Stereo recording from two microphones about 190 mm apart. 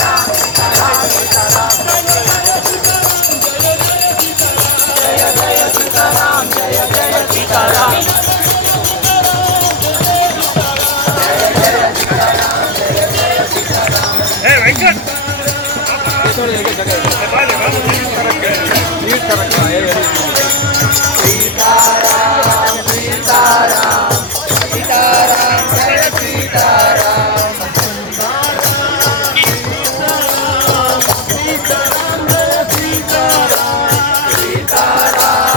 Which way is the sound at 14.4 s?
65° right (ahead or behind).